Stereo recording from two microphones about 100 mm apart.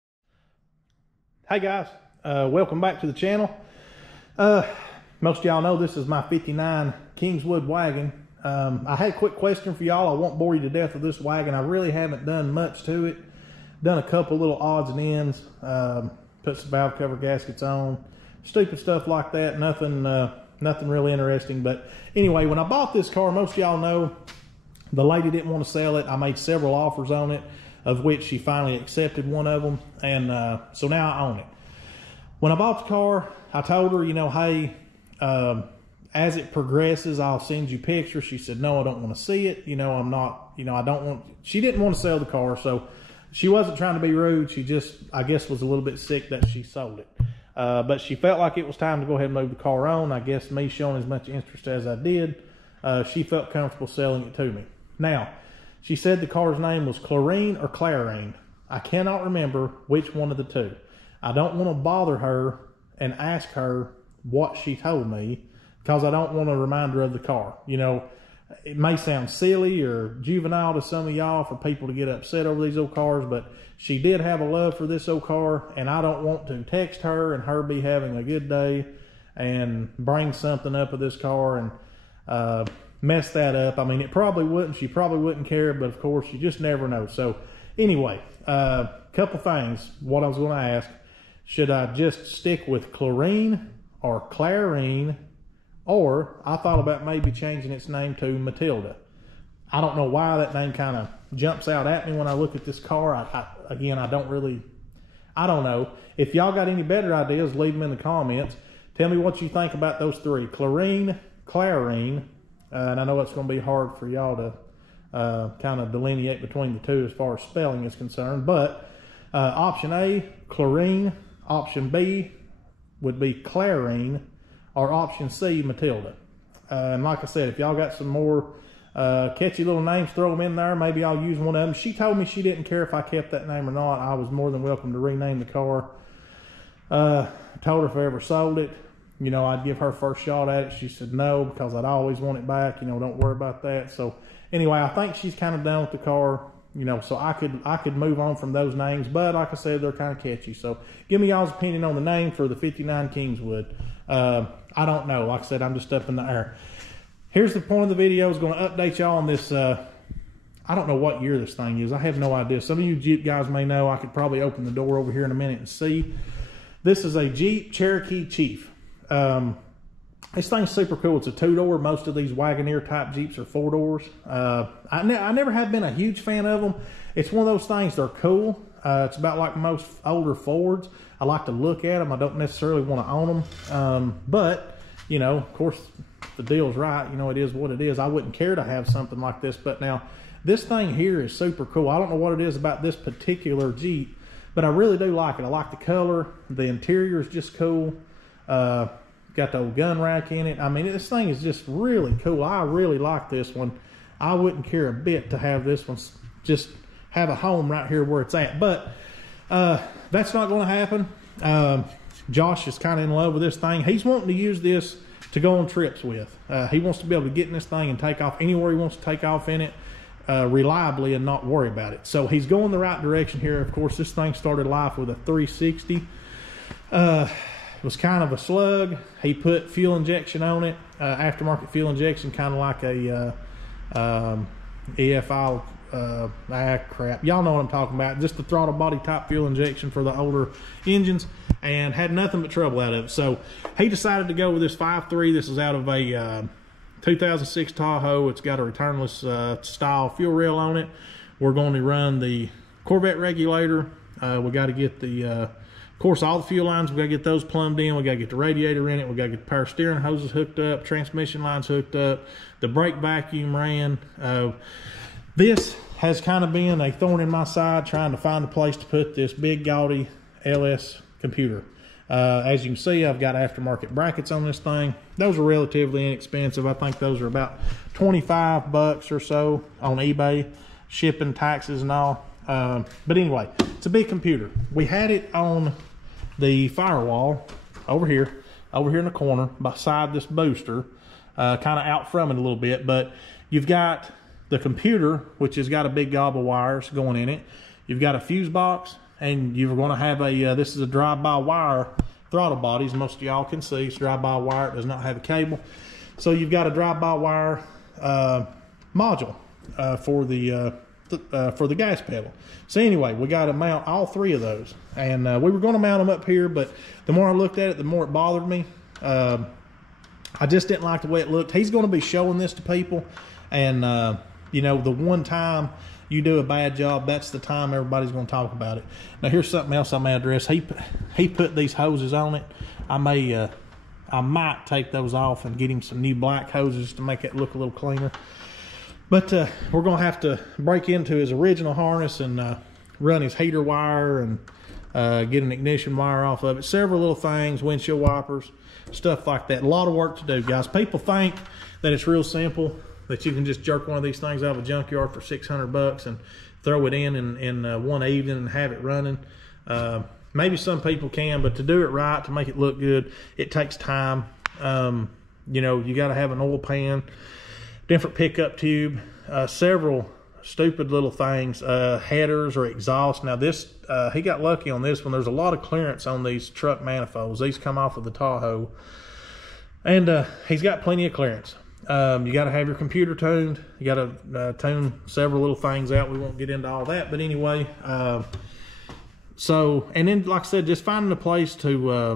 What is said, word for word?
Hey guys, uh, welcome back to the channel. Uh, most of y'all know this is my fifty-nine Kingswood wagon. Um, I had a quick question for y'all. I won't bore you to death with this wagon. I really haven't done much to it. Done a couple little odds and ends. Um, put some valve cover gaskets on. Stupid stuff like that. Nothing, uh, nothing really interesting. But anyway, when I bought this car, most of y'all know the lady didn't want to sell it. I made several offers on it, of which she finally accepted one of them, and uh, so now I own it. When I bought the car, I told her, you know, hey, um, as it progresses, I'll send you pictures. She said, no, I don't want to see it. You know, I'm not, you know, I don't want, she didn't want to sell the car, so she wasn't trying to be rude. She just, I guess, was a little bit sick that she sold it. Uh, but she felt like it was time to go ahead and move the car on. I guess me showing as much interest as I did, uh, she felt comfortable selling it to me. Now, she said the car's name was Clarine or Clarine. I cannot remember which one of the two. I don't want to bother her and ask her what she told me because I don't want to remind her of the car. You know, it may sound silly or juvenile to some of y'all for people to get upset over these old cars, but she did have a love for this old car, and I don't want to text her and her be having a good day and bring something up with this car and uh, mess that up. I mean, it probably wouldn't. She probably wouldn't care, but of course, you just never know. So anyway, a uh, couple things. What I was going to ask, should I just stick with Clarine or Clarine, or I thought about maybe changing its name to Matilda. I don't know why that name kind of jumps out at me when I look at this car. I, I, again, I don't really, I don't know. If y'all got any better ideas, leave them in the comments. Tell me what you think about those three, Clarine, Clarine, uh, and I know it's going to be hard for y'all to uh, kind of delineate between the two as far as spelling is concerned, but uh, option A, Clarine, option B would be Clarine, or option C, Matilda. Uh, and like I said, if y'all got some more uh, catchy little names, throw them in there. Maybe I'll use one of them. She told me she didn't care if I kept that name or not. I was more than welcome to rename the car. Uh, told her if I ever sold it, you know, I'd give her first shot at it. She said no, because I'd always want it back. You know, don't worry about that. So anyway, I think she's kind of done with the car. You know, so I could I could move on from those names, but like I said, they're kind of catchy. So give me y'all's opinion on the name for the fifty-nine Kingswood. Uh, I don't know. Like I said, I'm just up in the air. Here's the point of the video. I was going to update y'all on this. Uh, I don't know what year this thing is. I have no idea. Some of you Jeep guys may know. I could probably open the door over here in a minute and see. This is a Jeep Cherokee Chief. Um, This thing's super cool. It's a two-door. Most of these Wagoneer type Jeeps are four doors. Uh, I, ne I never have been a huge fan of them. It's one of those things, they're cool. Uh, it's about like most older Fords. I like to look at them. I don't necessarily want to own them. Um, but, you know, of course, if the deal's right, you know, it is what it is. I wouldn't care to have something like this. But now, this thing here is super cool. I don't know what it is about this particular Jeep, but I really do like it. I like the color. The interior is just cool. Uh, Got the old gun rack in it. I mean, this thing is just really cool. I really like this one. I wouldn't care a bit to have this one just have a home right here where it's at. But uh, that's not going to happen. Um, Josh is kind of in love with this thing. He's wanting to use this to go on trips with. Uh, he wants to be able to get in this thing and take off anywhere he wants to take off in it uh, reliably and not worry about it. So he's going the right direction here. Of course, this thing started life with a three sixty. Uh, it was kind of a slug. He put fuel injection on it, uh, aftermarket fuel injection, kind of like a uh, um, E F I. Uh, ah, crap. Y'all know what I'm talking about. Just the throttle body type fuel injection for the older engines, and had nothing but trouble out of it. So he decided to go with this five three. This is out of a uh, two thousand six Tahoe. It's got a returnless uh, style fuel rail on it. We're going to run the Corvette regulator. Uh, we got to get the, uh, of course, all the fuel lines, we got to get those plumbed in. We got to get the radiator in it. We got to get the power steering hoses hooked up, transmission lines hooked up, the brake vacuum ran. Uh, this has kind of been a thorn in my side, trying to find a place to put this big gaudy L S computer. Uh, as you can see, I've got aftermarket brackets on this thing. Those are relatively inexpensive. I think those are about twenty-five bucks or so on eBay, shipping, taxes and all. Uh, but anyway, it's a big computer. We had it on the firewall over here, over here in the corner beside this booster, uh, kind of out from it a little bit. But you've got the computer, which has got a big gob of wires going in it. You've got a fuse box, and you're going to have a, uh, this is a drive-by-wire throttle body, as most of y'all can see. It's drive-by-wire, it does not have a cable. So you've got a drive-by-wire uh, module uh, for the uh, th uh, for the gas pedal. So anyway, we got to mount all three of those. And uh, we were going to mount them up here, but the more I looked at it, the more it bothered me. Uh, I just didn't like the way it looked. He's going to be showing this to people, and uh, you know, the one time you do a bad job, that's the time everybody's going to talk about it. Now, here's something else I may address. He he put these hoses on it. I may, uh, I might take those off and get him some new black hoses to make it look a little cleaner. But uh, we're going to have to break into his original harness and uh, run his heater wire and uh, get an ignition wire off of it. Several little things, windshield wipers, stuff like that. A lot of work to do, guys. People think that it's real simple, that you can just jerk one of these things out of a junkyard for six hundred bucks and throw it in in, in uh, one evening and have it running. Uh, maybe some people can, but to do it right, to make it look good, it takes time. Um, you know, you got to have an oil pan, different pickup tube, uh, several stupid little things, uh, headers or exhaust. Now this, uh, he got lucky on this one. There's a lot of clearance on these truck manifolds. These come off of the Tahoe, and uh, he's got plenty of clearance. Um, you got to have your computer tuned. You got to uh, tune several little things out. We won't get into all that, but anyway. Uh, so, and then, like I said, just finding a place to uh,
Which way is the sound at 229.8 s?
60° left (ahead or behind).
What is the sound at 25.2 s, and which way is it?
A man's voice, 25° right (ahead or behind).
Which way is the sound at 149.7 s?
55° left (ahead or behind).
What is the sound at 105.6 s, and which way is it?
Speech, 30° right (ahead or behind).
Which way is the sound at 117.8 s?
25° right (ahead or behind).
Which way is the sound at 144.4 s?
35° left (ahead or behind).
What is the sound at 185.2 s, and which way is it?
A man's voice, 30° right (ahead or behind).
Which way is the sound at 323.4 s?
30° right (ahead or behind).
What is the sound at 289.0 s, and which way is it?
A man's voice, 20° right (ahead or behind).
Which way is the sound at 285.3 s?
35° right (ahead or behind).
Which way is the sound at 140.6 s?
25° right (ahead or behind).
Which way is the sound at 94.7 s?
30° right (ahead or behind).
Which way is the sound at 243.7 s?
30° right (ahead or behind).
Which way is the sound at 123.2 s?
30° right (ahead or behind).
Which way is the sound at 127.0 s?
30° right (ahead or behind).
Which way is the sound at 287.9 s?
35° right (ahead or behind).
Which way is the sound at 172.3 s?
30° left (ahead or behind).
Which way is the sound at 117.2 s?
45° right (ahead or behind).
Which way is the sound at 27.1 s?
60° left (ahead or behind).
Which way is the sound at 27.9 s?
30° right (ahead or behind).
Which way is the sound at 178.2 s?
30° right (ahead or behind).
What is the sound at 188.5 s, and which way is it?
Speech, 35° right (ahead or behind).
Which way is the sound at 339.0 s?
30° right (ahead or behind).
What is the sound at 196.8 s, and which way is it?
Speech, 35° left (ahead or behind).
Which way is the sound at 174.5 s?
30° right (ahead or behind).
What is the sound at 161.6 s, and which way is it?
Speech, 35° right (ahead or behind).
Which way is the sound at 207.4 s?
60° left (ahead or behind).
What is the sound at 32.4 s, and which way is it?
A man's voice, 55° left (ahead or behind).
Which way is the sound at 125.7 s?
30° right (ahead or behind).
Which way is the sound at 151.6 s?
30° right (ahead or behind).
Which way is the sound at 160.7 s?
35° right (ahead or behind).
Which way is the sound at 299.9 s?
30° right (ahead or behind).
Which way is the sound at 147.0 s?
30° right (ahead or behind).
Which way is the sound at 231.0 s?
35° right (ahead or behind).